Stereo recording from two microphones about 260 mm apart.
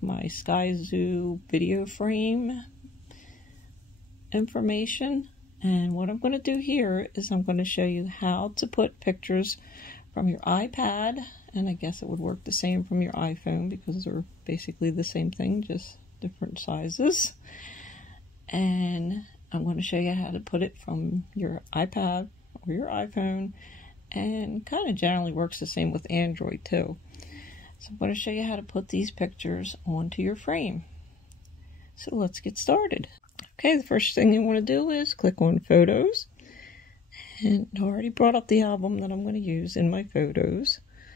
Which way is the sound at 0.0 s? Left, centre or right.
Left.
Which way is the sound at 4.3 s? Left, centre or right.
Left.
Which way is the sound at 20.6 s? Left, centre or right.
Left.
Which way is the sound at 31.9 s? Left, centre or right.
Left.